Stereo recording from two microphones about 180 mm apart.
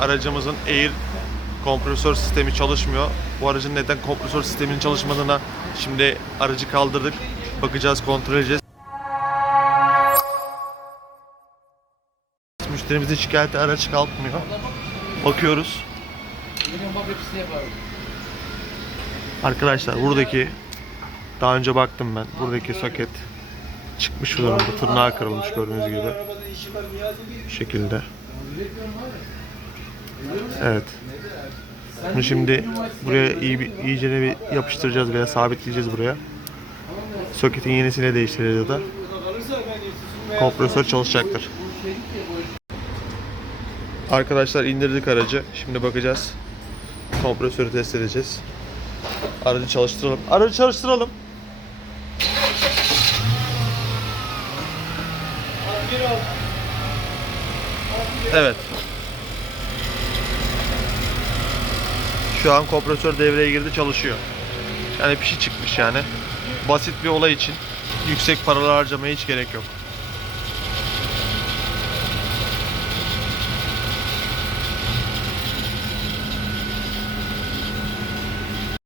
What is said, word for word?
Aracımızın Air kompresör sistemi çalışmıyor. Bu aracın neden kompresör sisteminin çalışmadığına şimdi aracı kaldırdık. Bakacağız, kontrol edeceğiz. Müşterimizin şikayeti, araç kalkmıyor. Bakıyoruz. Arkadaşlar buradaki, daha önce baktım ben, buradaki soket çıkmış durumda, tırnağı kırılmış gördüğünüz gibi. Bu şekilde. Evet. Bunu şimdi buraya iyi bir, iyice bir yapıştıracağız veya sabitleyeceğiz buraya. Soketin yenisini değiştireceğiz ya da kompresör çalışacaktır. Arkadaşlar indirdik aracı. Şimdi bakacağız. Kompresörü test edeceğiz. Aracı çalıştıralım. Aracı çalıştıralım. Evet. Şu an kompresör devreye girdi, çalışıyor. Yani bir şey çıkmış yani. Basit bir olay için yüksek paralar harcamaya hiç gerek yok.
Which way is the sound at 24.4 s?
5° left (ahead or behind).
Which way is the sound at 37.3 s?
10° left (ahead or behind).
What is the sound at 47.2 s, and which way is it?
Speech, 10° left (ahead or behind).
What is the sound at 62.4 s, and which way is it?
Speech, 15° left (ahead or behind).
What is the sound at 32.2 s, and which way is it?
Speech, 10° left (ahead or behind).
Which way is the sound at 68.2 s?
5° right (ahead or behind).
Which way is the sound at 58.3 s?
Centre (ahead or behind).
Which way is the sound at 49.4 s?
20° left (ahead or behind).